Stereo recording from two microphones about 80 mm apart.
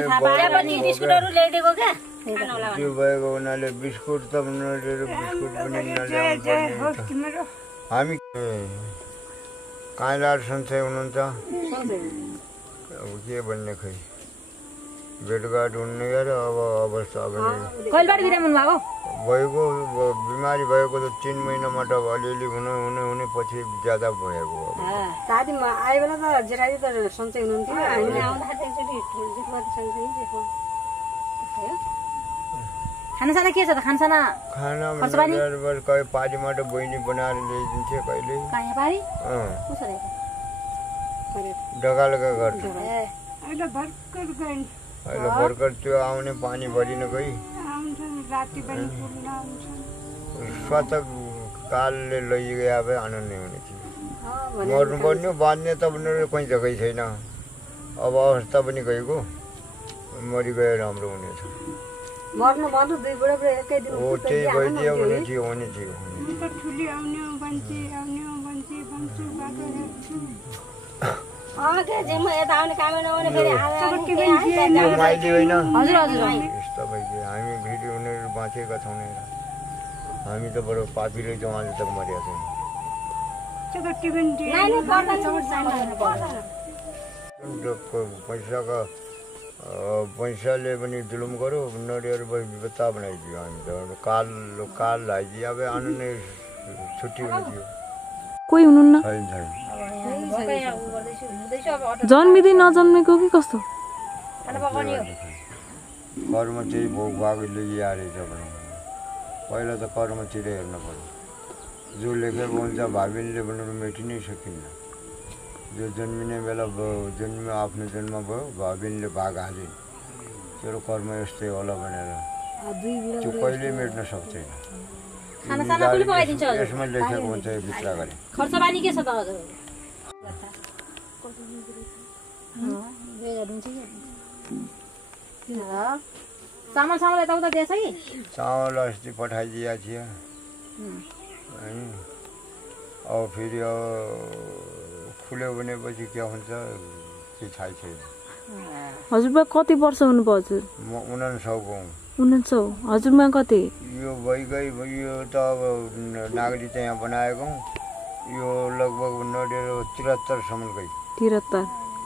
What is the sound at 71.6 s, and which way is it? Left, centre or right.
Speech, right.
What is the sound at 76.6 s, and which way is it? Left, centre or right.
Speech, centre.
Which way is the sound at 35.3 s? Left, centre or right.
Centre.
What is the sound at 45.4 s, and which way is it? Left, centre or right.
Speech, centre.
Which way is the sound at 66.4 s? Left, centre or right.
Centre.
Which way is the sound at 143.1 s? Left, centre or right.
Centre.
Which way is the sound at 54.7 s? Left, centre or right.
Centre.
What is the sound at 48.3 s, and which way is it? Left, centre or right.
Speech, centre.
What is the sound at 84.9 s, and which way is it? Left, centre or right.
Speech, right.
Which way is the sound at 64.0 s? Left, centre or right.
Centre.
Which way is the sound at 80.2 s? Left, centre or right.
Centre.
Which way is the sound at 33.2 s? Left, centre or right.
Right.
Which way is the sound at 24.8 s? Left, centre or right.
Right.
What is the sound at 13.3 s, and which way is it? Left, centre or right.
Speech, centre.